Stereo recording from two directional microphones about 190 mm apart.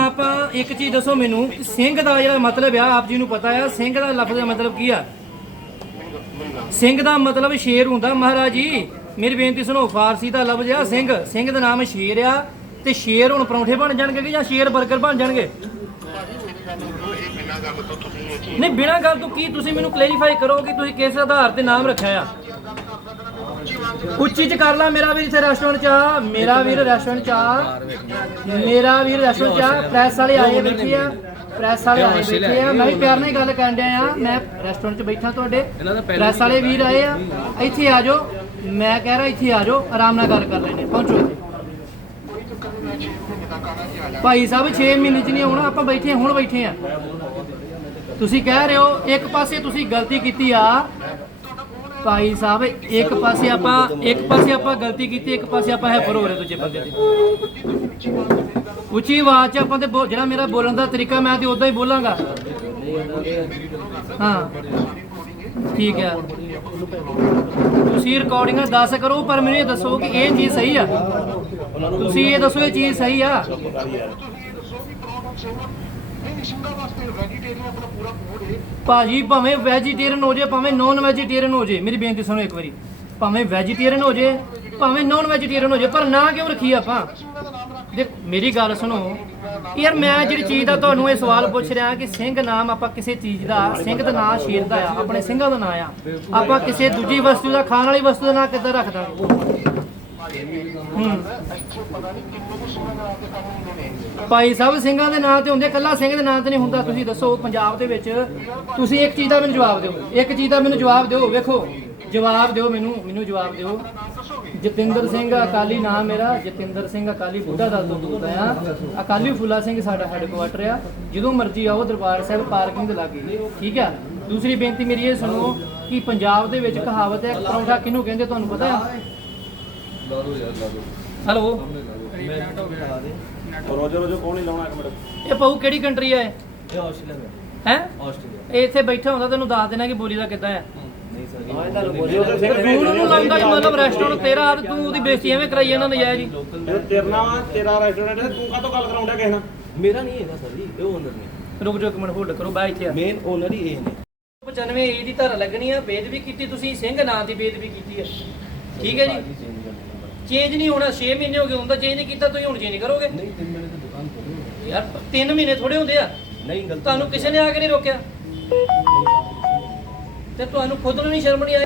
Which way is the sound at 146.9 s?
35° left (ahead or behind).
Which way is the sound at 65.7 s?
5° right (ahead or behind).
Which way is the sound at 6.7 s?
10° right (ahead or behind).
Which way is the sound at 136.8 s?
30° left (ahead or behind).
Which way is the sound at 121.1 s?
10° right (ahead or behind).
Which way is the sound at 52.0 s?
10° right (ahead or behind).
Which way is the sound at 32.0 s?
65° left (ahead or behind).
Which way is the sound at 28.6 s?
15° right (ahead or behind).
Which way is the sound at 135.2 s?
5° right (ahead or behind).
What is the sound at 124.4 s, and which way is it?
A man's voice, 10° right (ahead or behind).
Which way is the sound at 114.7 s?
10° right (ahead or behind).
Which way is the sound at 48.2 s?
10° right (ahead or behind).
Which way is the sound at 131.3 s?
Centre (ahead or behind).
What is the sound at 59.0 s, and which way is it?
A man's voice, 5° right (ahead or behind).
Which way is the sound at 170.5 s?
15° right (ahead or behind).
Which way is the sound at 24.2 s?
15° right (ahead or behind).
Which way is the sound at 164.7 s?
15° right (ahead or behind).